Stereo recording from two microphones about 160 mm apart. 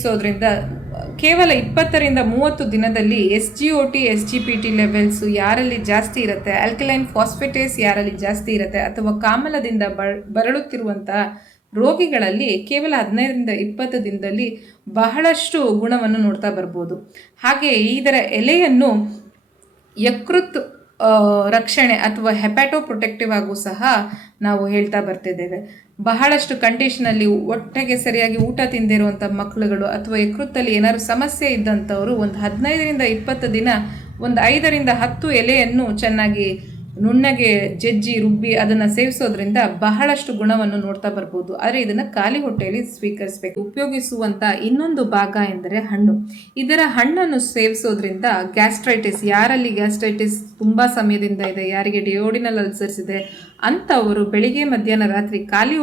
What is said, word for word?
So ಅದರಿಂದ ಕೇವಲ ಇಪ್ಪತ್ತರಿಂದ ಮೂವತ್ತು ದಿನದಲ್ಲಿ S G O T S G P T levels ಯಾರಲ್ಲಿ ಜಾಸ್ತಿ ಇರುತ್ತೆ, ಆಲ್ಕಲೈನ್ ಫಾಸ್ಫೇಟೇಸ್ ಯಾರಲ್ಲಿ ಜಾಸ್ತಿ ಇರುತ್ತೆ, ಅಥವಾ ಕಾಮಲದಿಂದ ಬರಳುತ್ತಿರುವಂಥ ರೋಗಿಗಳಲ್ಲಿ ಕೇವಲ ಹದಿನೈದರಿಂದ ಇಪ್ಪತ್ತು ದಿನದಲ್ಲಿ ಬಹಳಷ್ಟು ಗುಣವನ್ನು ನೋಡ್ತಾ ಬರ್ಬೋದು. ಹಾಗೆ ಇದರ ಎಲೆಯನ್ನು ಯಕೃತ್ ರಕ್ಷಣೆ ಅಥವಾ ಹೆಪಾಟೋ ಪ್ರೊಟೆಕ್ಟಿವ್ ಆಗೂ ಸಹ ನಾವು ಹೇಳ್ತಾ ಬರ್ತಿದ್ದೇವೆ. ಬಹಳಷ್ಟು ಕಂಡೀಷನಲ್ಲಿ ಒಟ್ಟಿಗೆ ಸರಿಯಾಗಿ ಊಟ ತಿಂದಿರುವಂಥ ಮಕ್ಕಳುಗಳು ಅಥವಾ ಯಕೃತ್ತಲ್ಲಿ ಏನಾದ್ರು ಸಮಸ್ಯೆ ಇದ್ದಂಥವರು ಒಂದು ಹದಿನೈದರಿಂದ ಇಪ್ಪತ್ತು ದಿನ ಒಂದು ಐದರಿಂದ ಹತ್ತು ಎಲೆಯನ್ನು ಚೆನ್ನಾಗಿ ನುಣ್ಣಗೆ ಜಜ್ಜಿ ರುಬ್ಬಿ ಅದನ್ನು ಸೇವಿಸೋದ್ರಿಂದ ಬಹಳಷ್ಟು ಗುಣವನ್ನು ನೋಡ್ತಾ ಬರ್ಬೋದು. ಆದರೆ ಇದನ್ನು ಖಾಲಿ ಹೊಟ್ಟೆಯಲ್ಲಿ ಸ್ವೀಕರಿಸಬೇಕು. ಉಪಯೋಗಿಸುವಂಥ ಇನ್ನೊಂದು ಭಾಗ ಎಂದರೆ ಹಣ್ಣು. ಇದರ ಹಣ್ಣನ್ನು ಸೇವಿಸೋದ್ರಿಂದ ಗ್ಯಾಸ್ಟ್ರೈಟಿಸ್, ಯಾರಲ್ಲಿ ಗ್ಯಾಸ್ಟ್ರೈಟಿಸ್ ತುಂಬ ಸಮಯದಿಂದ ಇದೆ, ಯಾರಿಗೆ ಡಿಯೋಡಿನಲ್ ಅಲ್ಸರ್ಸ್ ಇದೆ ಅಂಥವರು ಬೆಳಿಗ್ಗೆ ಮಧ್ಯಾಹ್ನ ರಾತ್ರಿ ಖಾಲಿ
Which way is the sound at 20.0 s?
15° left (ahead or behind).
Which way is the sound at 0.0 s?
15° left (ahead or behind).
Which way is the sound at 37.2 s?
15° left (ahead or behind).